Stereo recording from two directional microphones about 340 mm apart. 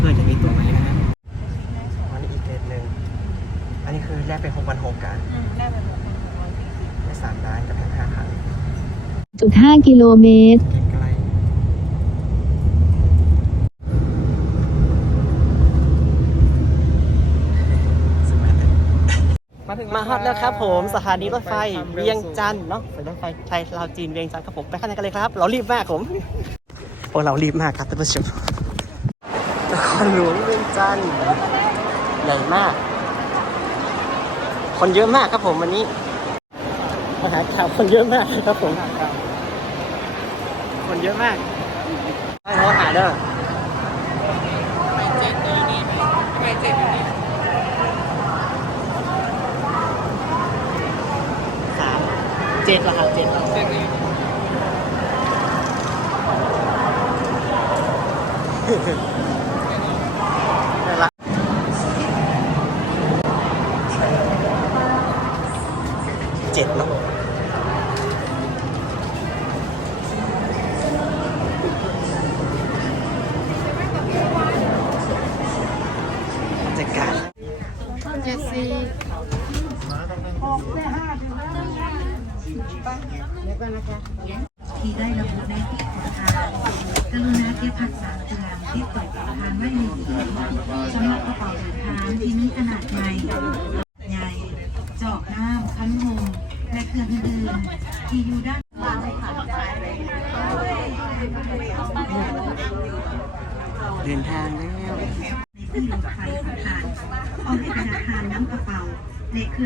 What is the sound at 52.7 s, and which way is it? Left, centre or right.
Speech, right.